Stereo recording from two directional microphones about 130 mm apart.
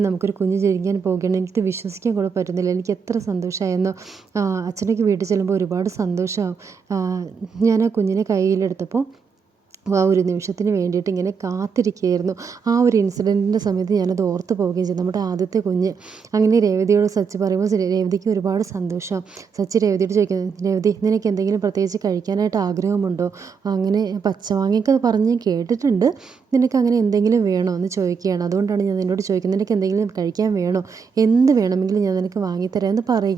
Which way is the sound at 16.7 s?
25° right (ahead or behind).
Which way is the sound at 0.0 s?
20° right (ahead or behind).